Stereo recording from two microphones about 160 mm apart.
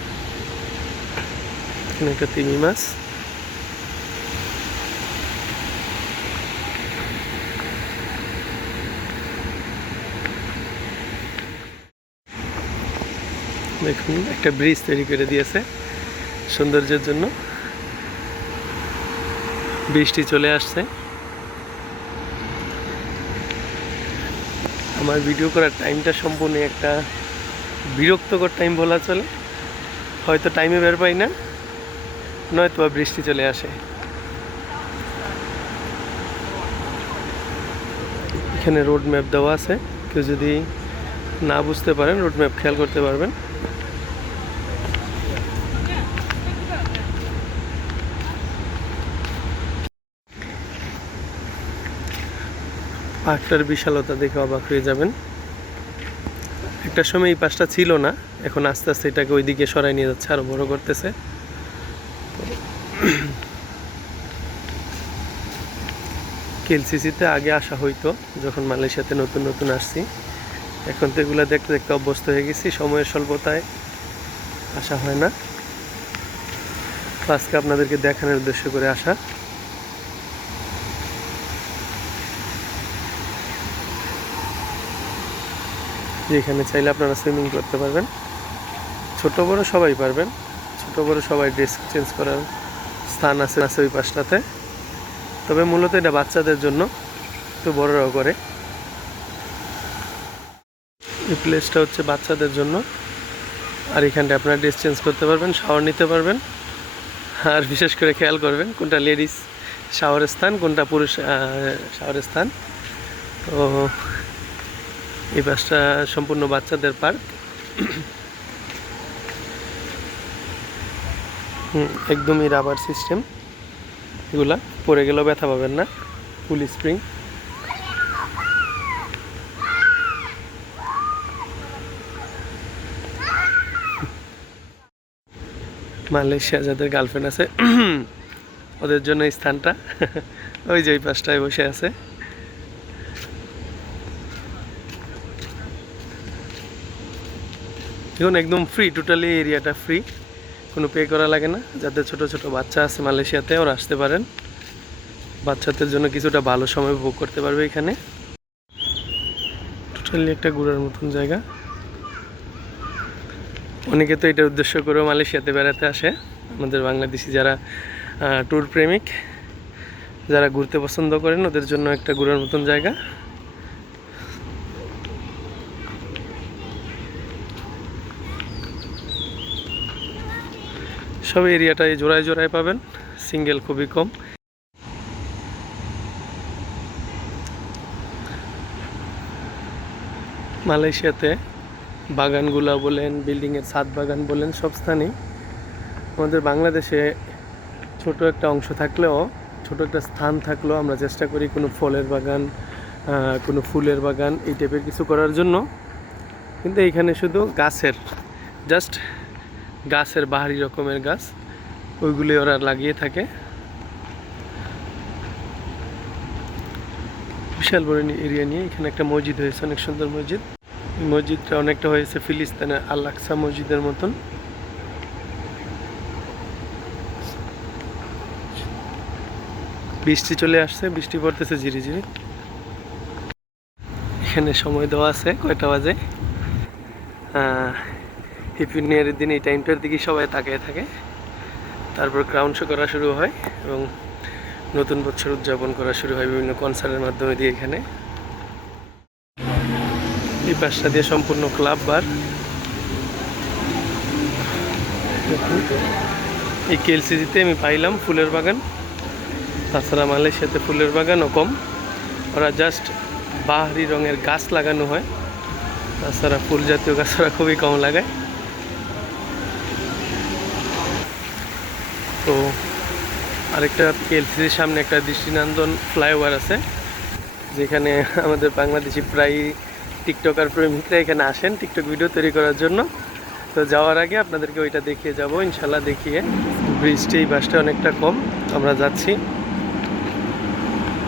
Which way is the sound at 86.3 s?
20° right (ahead or behind).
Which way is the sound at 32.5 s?
5° right (ahead or behind).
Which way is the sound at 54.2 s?
15° left (ahead or behind).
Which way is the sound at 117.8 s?
25° right (ahead or behind).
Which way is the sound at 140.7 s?
20° right (ahead or behind).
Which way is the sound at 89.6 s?
15° right (ahead or behind).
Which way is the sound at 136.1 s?
15° right (ahead or behind).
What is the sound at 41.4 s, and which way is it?
Speech, centre (ahead or behind).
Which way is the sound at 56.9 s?
5° right (ahead or behind).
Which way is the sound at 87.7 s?
Centre (ahead or behind).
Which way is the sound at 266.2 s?
Centre (ahead or behind).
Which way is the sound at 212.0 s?
25° right (ahead or behind).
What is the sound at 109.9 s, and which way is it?
Speech, 15° right (ahead or behind).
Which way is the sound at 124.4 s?
5° right (ahead or behind).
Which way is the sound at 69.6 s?
15° right (ahead or behind).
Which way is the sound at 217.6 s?
Centre (ahead or behind).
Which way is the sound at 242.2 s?
Centre (ahead or behind).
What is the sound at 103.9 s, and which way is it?
Speech, 20° right (ahead or behind).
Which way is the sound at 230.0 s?
20° right (ahead or behind).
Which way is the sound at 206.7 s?
5° left (ahead or behind).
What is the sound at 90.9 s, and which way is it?
Speech, 5° right (ahead or behind).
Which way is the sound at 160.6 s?
10° left (ahead or behind).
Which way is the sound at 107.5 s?
10° right (ahead or behind).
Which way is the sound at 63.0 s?
5° right (ahead or behind).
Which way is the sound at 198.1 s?
Centre (ahead or behind).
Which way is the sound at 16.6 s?
25° right (ahead or behind).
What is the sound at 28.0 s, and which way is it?
Speech, 5° right (ahead or behind).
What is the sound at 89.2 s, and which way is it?
Speech, 10° right (ahead or behind).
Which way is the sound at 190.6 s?
5° right (ahead or behind).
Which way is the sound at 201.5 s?
10° left (ahead or behind).